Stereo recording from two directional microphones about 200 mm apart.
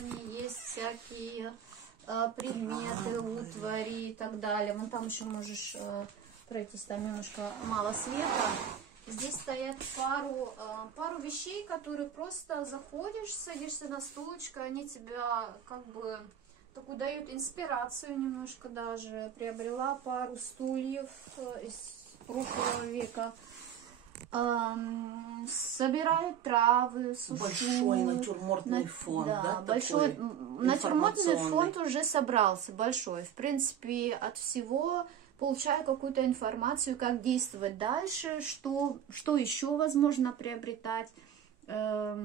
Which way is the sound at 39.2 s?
20° left (ahead or behind).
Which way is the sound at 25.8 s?
25° right (ahead or behind).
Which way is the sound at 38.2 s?
5° right (ahead or behind).